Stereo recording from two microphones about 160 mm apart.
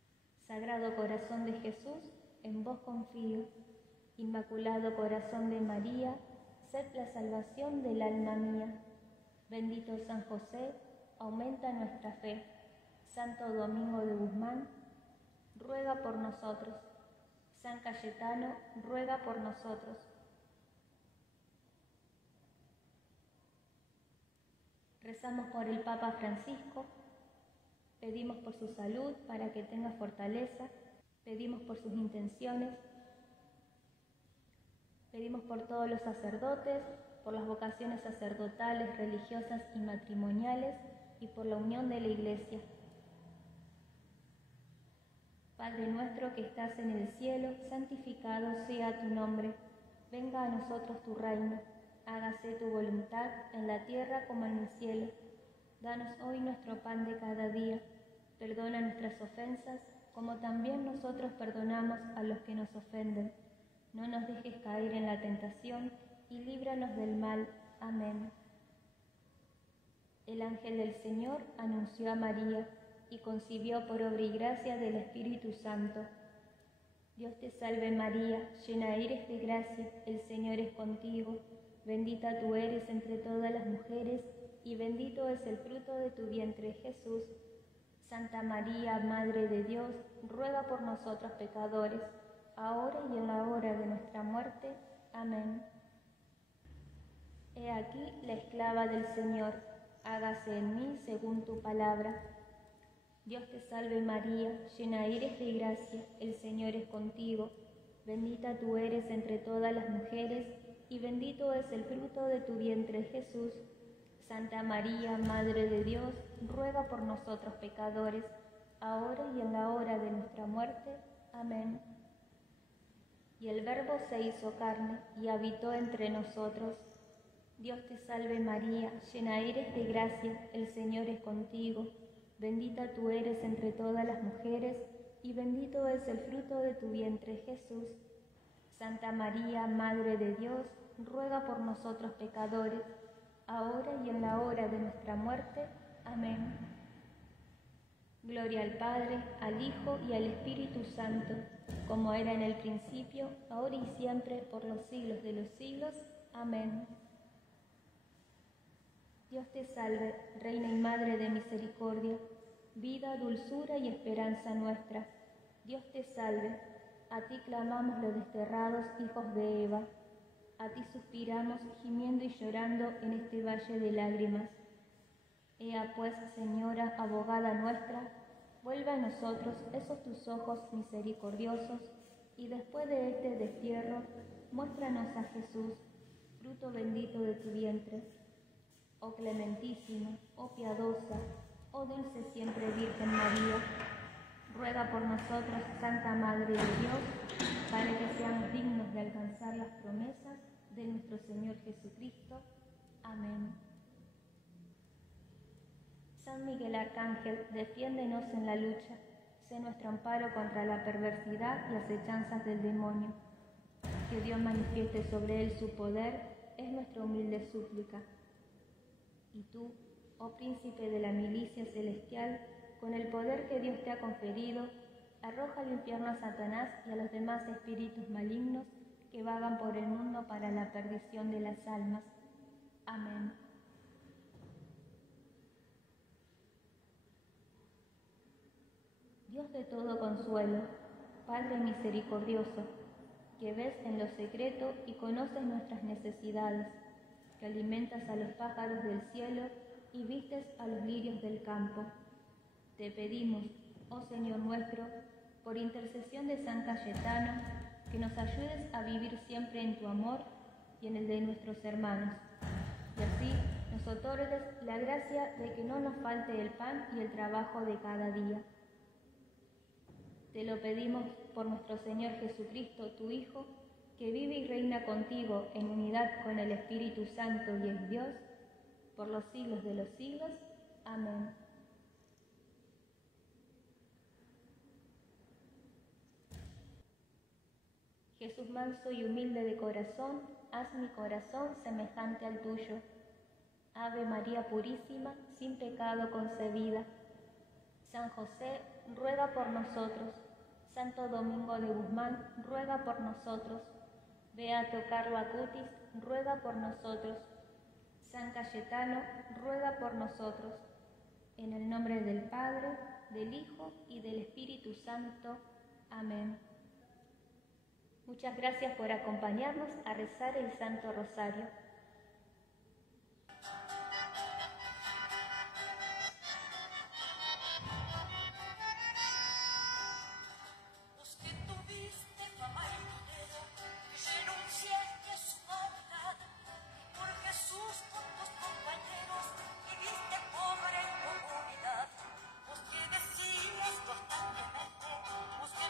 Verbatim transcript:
Sagrado Corazón de Jesús, en vos confío. Inmaculado Corazón de María, sed la salvación del alma mía. Bendito San José, aumenta nuestra fe. Santo Domingo de Guzmán, ruega por nosotros. San Cayetano, ruega por nosotros. Rezamos por el Papa Francisco, pedimos por su salud para que tenga fortaleza, pedimos por sus intenciones, pedimos por todos los sacerdotes, por las vocaciones sacerdotales, religiosas y matrimoniales y por la unión de la Iglesia. Padre nuestro que estás en el cielo, santificado sea tu nombre. Venga a nosotros tu reino. Hágase tu voluntad en la tierra como en el cielo. Danos hoy nuestro pan de cada día. Perdona nuestras ofensas, como también nosotros perdonamos a los que nos ofenden. No nos dejes caer en la tentación y líbranos del mal. Amén. El ángel del Señor anunció a María y concibió por obra y gracia del Espíritu Santo. Dios te salve María, llena eres de gracia, el Señor es contigo. Bendita tú eres entre todas las mujeres, y bendito es el fruto de tu vientre, Jesús. Santa María, Madre de Dios, ruega por nosotros pecadores, ahora y en la hora de nuestra muerte. Amén. He aquí la esclava del Señor, hágase en mí según tu palabra. Dios te salve María, llena eres de gracia, el Señor es contigo. Bendita tú eres entre todas las mujeres, y bendito es el fruto de tu vientre, Jesús. Santa María, Madre de Dios, ruega por nosotros pecadores, ahora y en la hora de nuestra muerte. Amén. Y el Verbo se hizo carne y habitó entre nosotros. Dios te salve María, llena eres de gracia, el Señor es contigo. Bendita tú eres entre todas las mujeres, y bendito es el fruto de tu vientre, Jesús. Santa María, Madre de Dios, ruega por nosotros pecadores, ahora y en la hora de nuestra muerte. Amén. Gloria al Padre, al Hijo y al Espíritu Santo, como era en el principio, ahora y siempre, por los siglos de los siglos. Amén. Dios te salve, Reina y Madre de misericordia, vida, dulzura y esperanza nuestra. Dios te salve, a ti clamamos los desterrados hijos de Eva. A ti suspiramos, gimiendo y llorando en este valle de lágrimas. Ea pues, Señora, abogada nuestra, vuelve a nosotros esos tus ojos misericordiosos, y después de este destierro, muéstranos a Jesús, fruto bendito de tu vientre. Oh clementísima, oh piadosa, oh dulce siempre Virgen María, ruega por nosotros, Santa Madre de Dios, para que seamos dignos de alcanzar las promesas de nuestro Señor Jesucristo. Amén. San Miguel Arcángel, defiéndenos en la lucha, sé nuestro amparo contra la perversidad y acechanzas del demonio. Que Dios manifieste sobre él su poder, es nuestra humilde súplica. Y tú, oh príncipe de la milicia celestial, con el poder que Dios te ha conferido, arroja al infierno a Satanás y a los demás espíritus malignos que vagan por el mundo para la perdición de las almas. Amén. Dios de todo consuelo, Padre misericordioso, que ves en lo secreto y conoces nuestras necesidades, que alimentas a los pájaros del cielo y vistes a los lirios del campo. Te pedimos, oh Señor nuestro, por intercesión de San Cayetano, que nos ayudes a vivir siempre en tu amor y en el de nuestros hermanos, y así nos otorgues la gracia de que no nos falte el pan y el trabajo de cada día. Te lo pedimos por nuestro Señor Jesucristo, tu Hijo, que vive y reina contigo en unidad con el Espíritu Santo y es Dios, por los siglos de los siglos. Amén. Jesús manso y humilde de corazón, haz mi corazón semejante al tuyo. Ave María purísima, sin pecado concebida. San José, ruega por nosotros. Santo Domingo de Guzmán, ruega por nosotros. Beato Carlo Acutis, ruega por nosotros. San Cayetano, ruega por nosotros. En el nombre del Padre, del Hijo y del Espíritu Santo. Amén. Muchas gracias por acompañarnos a rezar el Santo Rosario. Busque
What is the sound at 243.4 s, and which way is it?
A woman's voice, 5° left (ahead or behind).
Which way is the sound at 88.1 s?
5° left (ahead or behind).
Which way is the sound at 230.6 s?
5° left (ahead or behind).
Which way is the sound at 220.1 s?
5° left (ahead or behind).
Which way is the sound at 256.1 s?
Centre (ahead or behind).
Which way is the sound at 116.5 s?
Centre (ahead or behind).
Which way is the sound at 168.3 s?
5° left (ahead or behind).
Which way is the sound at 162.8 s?
Centre (ahead or behind).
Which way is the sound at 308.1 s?
Centre (ahead or behind).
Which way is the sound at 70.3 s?
Centre (ahead or behind).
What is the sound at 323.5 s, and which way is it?
Music, 35° right (ahead or behind).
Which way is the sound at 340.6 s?
30° right (ahead or behind).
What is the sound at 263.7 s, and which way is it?
A woman's voice, 5° left (ahead or behind).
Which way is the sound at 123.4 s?
5° left (ahead or behind).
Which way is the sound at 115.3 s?
5° left (ahead or behind).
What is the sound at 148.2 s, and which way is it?
A woman's voice, centre (ahead or behind).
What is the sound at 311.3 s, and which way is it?
A woman's voice, 5° left (ahead or behind).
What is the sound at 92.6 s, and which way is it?
A woman's voice, centre (ahead or behind).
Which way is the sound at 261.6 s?
5° left (ahead or behind).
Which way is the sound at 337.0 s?
30° right (ahead or behind).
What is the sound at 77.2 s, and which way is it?
A woman's voice, centre (ahead or behind).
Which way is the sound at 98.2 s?
5° left (ahead or behind).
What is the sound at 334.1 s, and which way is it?
Music, 30° right (ahead or behind).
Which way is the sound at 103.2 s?
Centre (ahead or behind).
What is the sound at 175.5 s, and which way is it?
A woman's voice, centre (ahead or behind).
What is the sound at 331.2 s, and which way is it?
Music, 30° right (ahead or behind).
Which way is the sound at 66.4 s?
5° left (ahead or behind).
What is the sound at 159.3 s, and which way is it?
A woman's voice, 5° left (ahead or behind).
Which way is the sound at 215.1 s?
10° left (ahead or behind).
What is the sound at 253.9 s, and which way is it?
A woman's voice, centre (ahead or behind).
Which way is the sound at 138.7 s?
5° left (ahead or behind).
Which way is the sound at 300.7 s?
Centre (ahead or behind).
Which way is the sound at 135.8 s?
5° left (ahead or behind).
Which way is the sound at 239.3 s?
Centre (ahead or behind).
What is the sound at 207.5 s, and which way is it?
A woman's voice, 5° left (ahead or behind).